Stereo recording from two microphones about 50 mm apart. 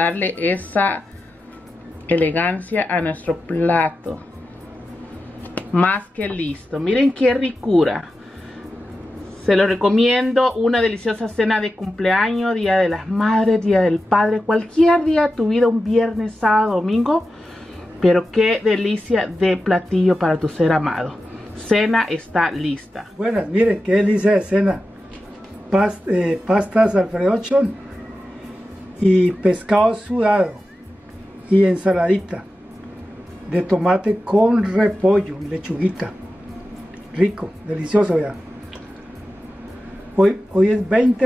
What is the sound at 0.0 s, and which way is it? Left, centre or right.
Speech, left.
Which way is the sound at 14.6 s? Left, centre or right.
Centre.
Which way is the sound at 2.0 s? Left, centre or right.
Left.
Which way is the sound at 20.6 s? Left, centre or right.
Centre.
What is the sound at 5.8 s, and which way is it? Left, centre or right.
A woman's voice, left.